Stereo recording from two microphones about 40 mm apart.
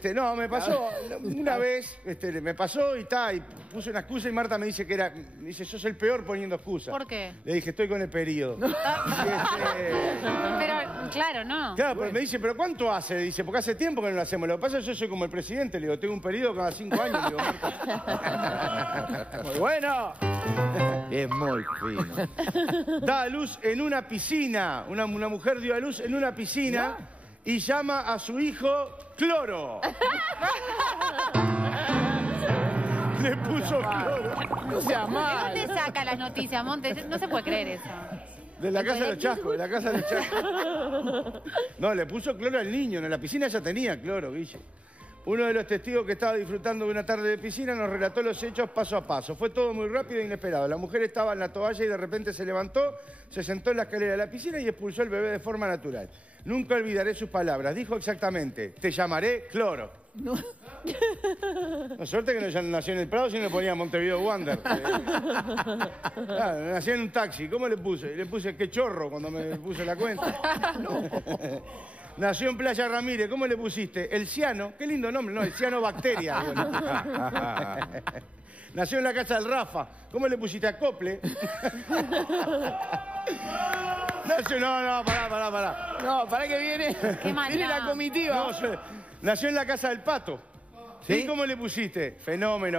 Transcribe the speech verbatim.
Este, no, me pasó una vez, este, me pasó y ta, y puse una excusa y Marta me dice que era, me dice, sos el peor poniendo excusas. ¿Por qué? Le dije, estoy con el periodo. No. Y este... Pero, claro, no. Claro, bueno. Pero me dice, ¿pero cuánto hace? Dice, porque hace tiempo que no lo hacemos. Lo que pasa es que yo soy como el presidente, le digo, tengo un periodo cada cinco años. Le digo, Marta. Muy bueno. Es muy fino. Da a luz en una piscina. Una, una mujer dio a luz en una piscina. ¿Ya? Y llama a su hijo Cloro. Le puso Cloro. No sea mal. ¿De dónde saca las noticias, Montes? No se puede creer eso. De la casa de los Chascos, de la casa de los Chascos. No, le puso Cloro al niño. En la piscina ya tenía Cloro, Guille. Uno de los testigos que estaba disfrutando de una tarde de piscina nos relató los hechos paso a paso. Fue todo muy rápido e inesperado. La mujer estaba en la toalla y de repente se levantó, se sentó en la escalera de la piscina y expulsó al bebé de forma natural. Nunca olvidaré sus palabras. Dijo exactamente, te llamaré Cloro. No. No, suerte que no nació en el Prado, sino le ponía Montevideo Wander. Claro, nació en un taxi. ¿Cómo le puse? Le puse qué chorro cuando me puse la cuenta. No. Nació en Playa Ramírez. ¿Cómo le pusiste? El Ciano. Qué lindo nombre, ¿no? El Ciano Bacteria. Nació en la casa del Rafa. ¿Cómo le pusiste? Acople. Nació... No, no, pará, pará, pará. No, pará que viene. Qué mal. Viene la comitiva. No, nació en la casa del Pato. ¿Sí? ¿Sí? ¿Cómo le pusiste? Fenómeno.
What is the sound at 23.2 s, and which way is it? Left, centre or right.
A man's voice, right.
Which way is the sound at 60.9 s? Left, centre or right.
Right.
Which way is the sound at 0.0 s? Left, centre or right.
Right.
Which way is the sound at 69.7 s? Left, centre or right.
Right.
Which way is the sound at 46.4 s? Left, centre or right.
Right.